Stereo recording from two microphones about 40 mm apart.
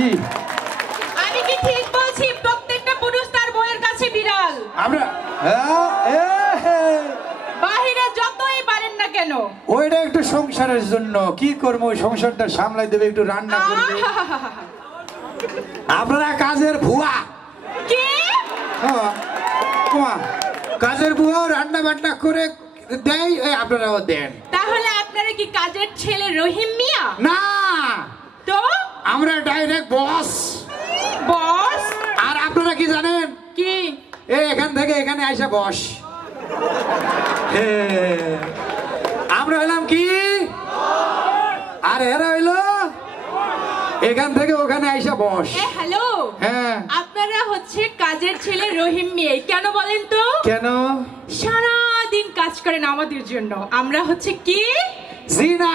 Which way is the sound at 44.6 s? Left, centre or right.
Left.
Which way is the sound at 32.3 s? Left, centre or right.
Left.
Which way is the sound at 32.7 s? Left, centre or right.
Centre.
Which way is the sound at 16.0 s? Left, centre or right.
Left.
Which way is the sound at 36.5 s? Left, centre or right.
Right.